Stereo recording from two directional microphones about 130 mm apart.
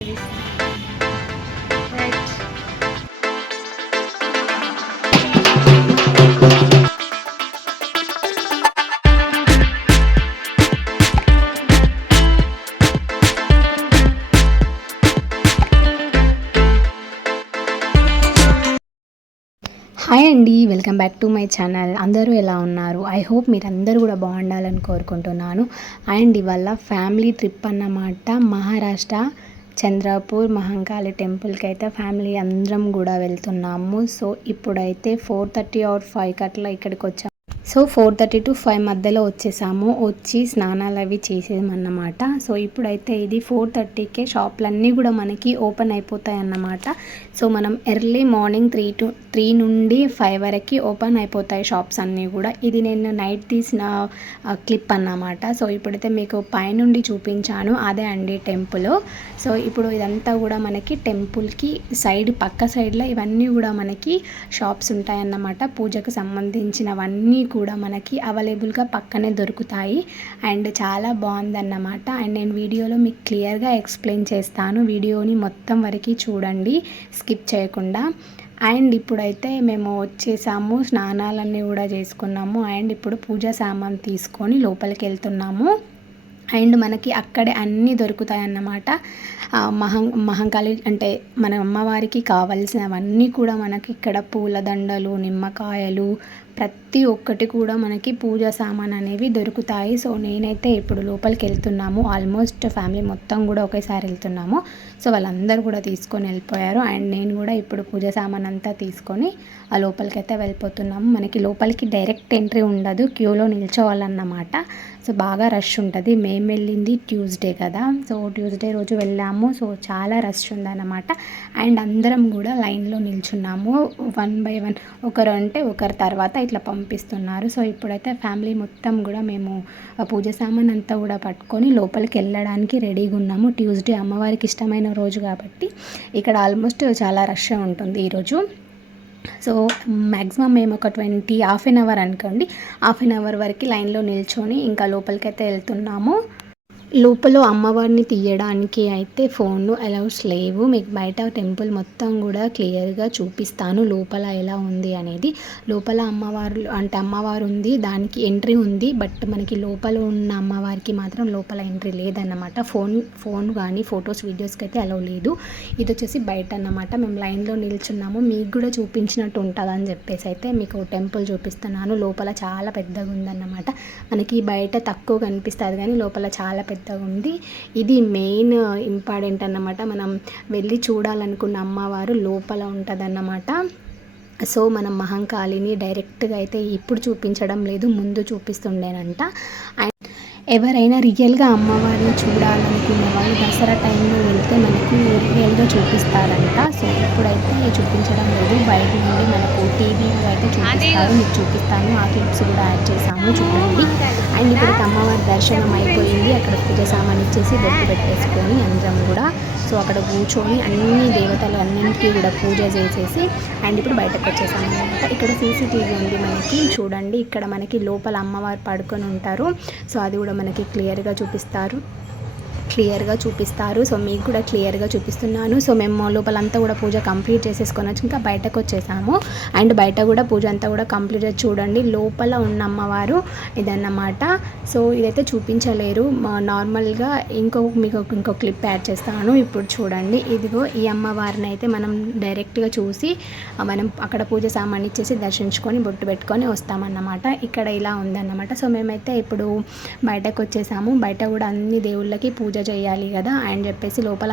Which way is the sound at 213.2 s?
25° right (ahead or behind).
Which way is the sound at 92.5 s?
20° right (ahead or behind).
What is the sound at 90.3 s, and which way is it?
A woman's voice, 25° right (ahead or behind).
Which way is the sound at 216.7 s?
15° right (ahead or behind).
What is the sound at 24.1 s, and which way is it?
A woman's voice, 10° right (ahead or behind).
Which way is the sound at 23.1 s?
20° right (ahead or behind).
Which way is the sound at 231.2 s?
25° right (ahead or behind).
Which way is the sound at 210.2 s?
30° right (ahead or behind).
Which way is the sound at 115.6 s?
25° right (ahead or behind).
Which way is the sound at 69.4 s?
25° right (ahead or behind).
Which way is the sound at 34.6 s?
15° right (ahead or behind).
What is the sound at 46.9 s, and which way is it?
Speech, 15° right (ahead or behind).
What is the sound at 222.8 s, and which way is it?
A woman's voice, 25° right (ahead or behind).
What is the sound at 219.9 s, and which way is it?
A woman's voice, 15° right (ahead or behind).